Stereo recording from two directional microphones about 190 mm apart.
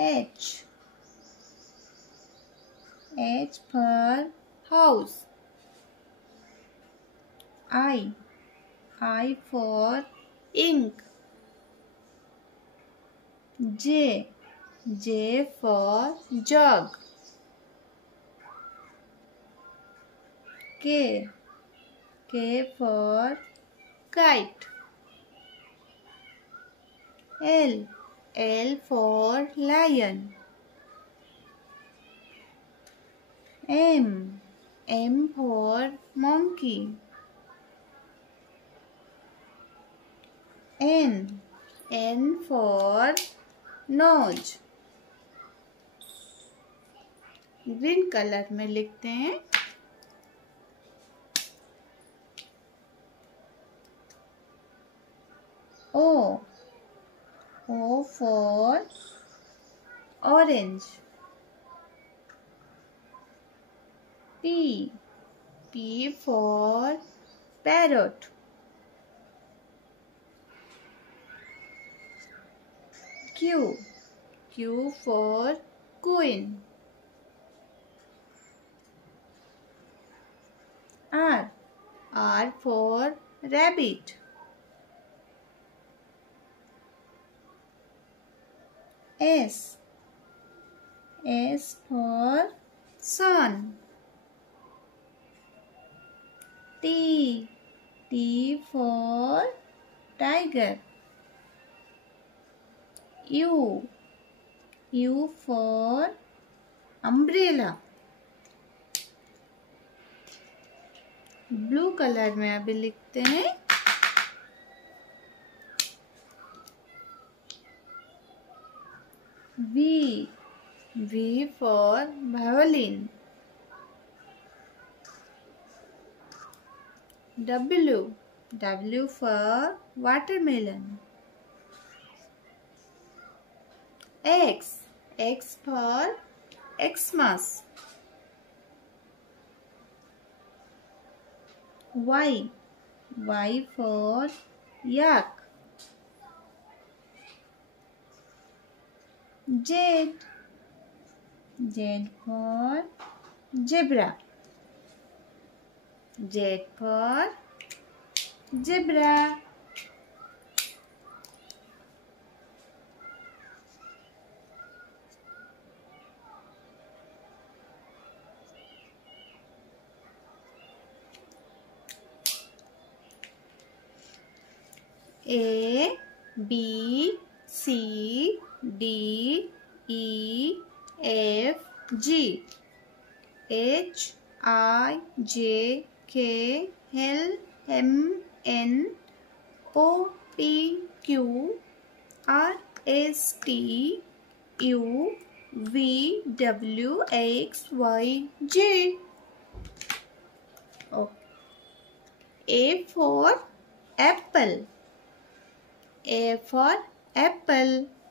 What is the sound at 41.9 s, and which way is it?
Speech, 65° left (ahead or behind).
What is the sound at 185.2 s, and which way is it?
Speech, 70° left (ahead or behind).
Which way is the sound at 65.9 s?
60° left (ahead or behind).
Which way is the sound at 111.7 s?
65° left (ahead or behind).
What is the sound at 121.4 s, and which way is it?
A woman's voice, 60° left (ahead or behind).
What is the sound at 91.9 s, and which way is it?
A woman's voice, 65° left (ahead or behind).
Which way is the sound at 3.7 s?
55° left (ahead or behind).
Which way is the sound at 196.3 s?
70° left (ahead or behind).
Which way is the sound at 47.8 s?
65° left (ahead or behind).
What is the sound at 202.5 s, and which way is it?
A woman's voice, 65° left (ahead or behind).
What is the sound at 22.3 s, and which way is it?
Speech, 60° left (ahead or behind).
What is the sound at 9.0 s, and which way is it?
Speech, 55° left (ahead or behind).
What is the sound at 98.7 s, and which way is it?
Speech, 60° left (ahead or behind).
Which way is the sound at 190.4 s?
70° left (ahead or behind).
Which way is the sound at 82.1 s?
65° left (ahead or behind).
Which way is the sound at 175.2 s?
70° left (ahead or behind).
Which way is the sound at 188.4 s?
70° left (ahead or behind).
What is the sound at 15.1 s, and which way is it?
Speech, 60° left (ahead or behind).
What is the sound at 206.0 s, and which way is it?
Speech, 65° left (ahead or behind).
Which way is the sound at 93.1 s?
70° left (ahead or behind).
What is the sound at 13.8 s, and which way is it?
Speech, 65° left (ahead or behind).